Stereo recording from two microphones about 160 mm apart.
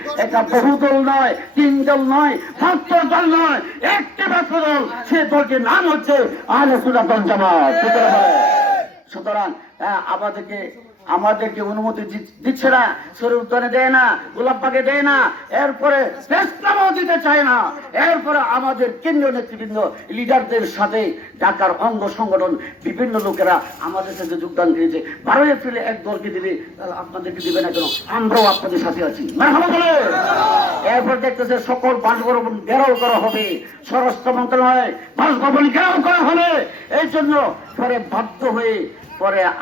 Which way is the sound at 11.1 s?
10° right (ahead or behind).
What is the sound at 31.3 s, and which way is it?
A man's voice, 20° right (ahead or behind).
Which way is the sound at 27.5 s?
10° right (ahead or behind).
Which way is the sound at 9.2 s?
20° right (ahead or behind).